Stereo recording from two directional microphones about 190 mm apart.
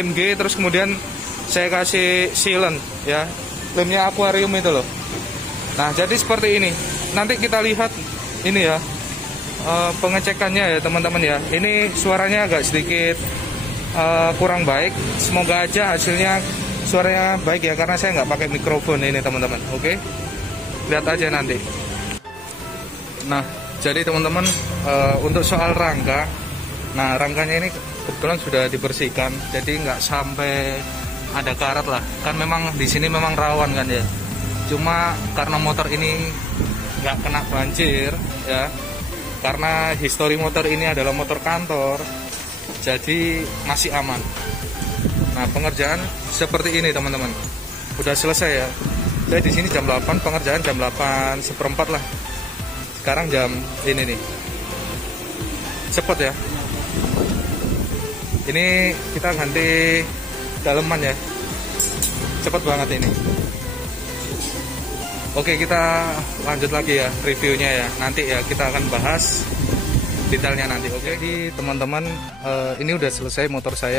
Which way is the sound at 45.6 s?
Centre (ahead or behind).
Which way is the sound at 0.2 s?
5° right (ahead or behind).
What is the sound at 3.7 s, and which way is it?
Speech, 15° right (ahead or behind).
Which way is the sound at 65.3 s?
5° right (ahead or behind).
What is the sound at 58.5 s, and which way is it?
Speech, 5° right (ahead or behind).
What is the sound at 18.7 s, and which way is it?
A man's voice, 5° left (ahead or behind).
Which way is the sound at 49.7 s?
10° right (ahead or behind).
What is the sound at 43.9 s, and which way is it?
A man's voice, 5° right (ahead or behind).